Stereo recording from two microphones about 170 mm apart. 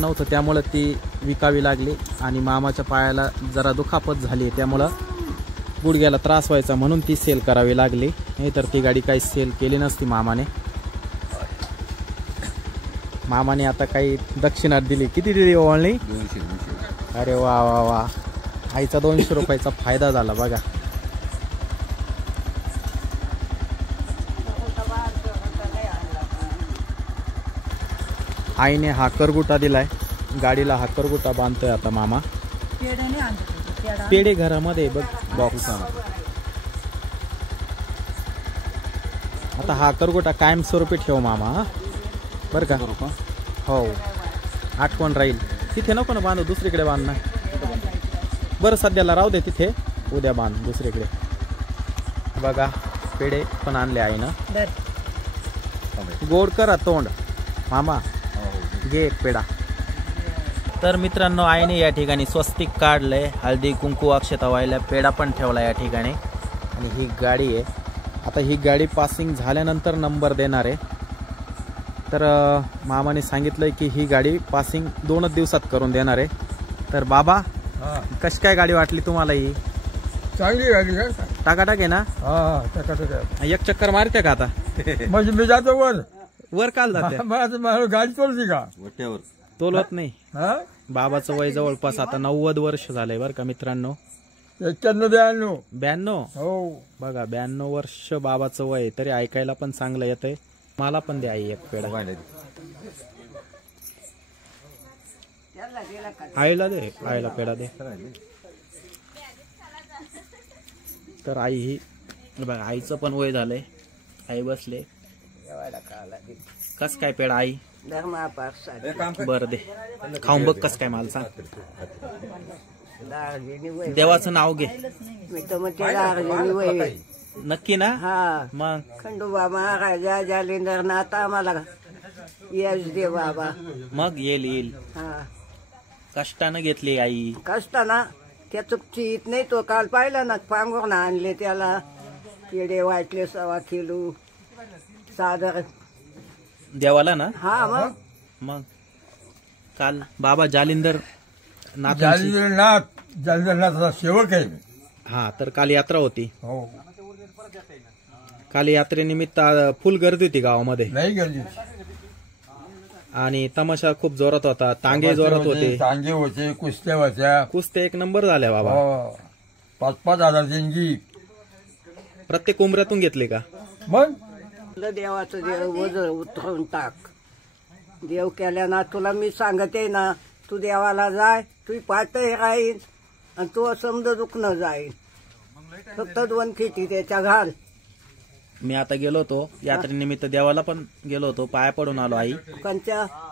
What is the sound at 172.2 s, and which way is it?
Speech, 55° right (ahead or behind).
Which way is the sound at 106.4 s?
45° right (ahead or behind).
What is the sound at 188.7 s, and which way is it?
Speech, 50° right (ahead or behind).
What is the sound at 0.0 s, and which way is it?
Speech, 25° right (ahead or behind).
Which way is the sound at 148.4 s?
45° right (ahead or behind).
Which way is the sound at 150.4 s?
55° right (ahead or behind).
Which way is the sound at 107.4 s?
45° right (ahead or behind).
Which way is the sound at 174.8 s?
Centre (ahead or behind).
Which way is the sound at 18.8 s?
25° right (ahead or behind).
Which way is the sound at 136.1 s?
45° right (ahead or behind).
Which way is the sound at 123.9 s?
50° right (ahead or behind).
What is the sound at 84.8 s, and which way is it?
Speech, 10° right (ahead or behind).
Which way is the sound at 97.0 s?
35° right (ahead or behind).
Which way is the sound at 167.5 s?
50° right (ahead or behind).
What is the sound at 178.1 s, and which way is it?
Speech, 10° right (ahead or behind).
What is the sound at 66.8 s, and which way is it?
Speech, 20° right (ahead or behind).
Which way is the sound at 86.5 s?
35° right (ahead or behind).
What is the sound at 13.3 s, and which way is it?
Speech, 30° right (ahead or behind).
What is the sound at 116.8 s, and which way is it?
A man's voice, 50° right (ahead or behind).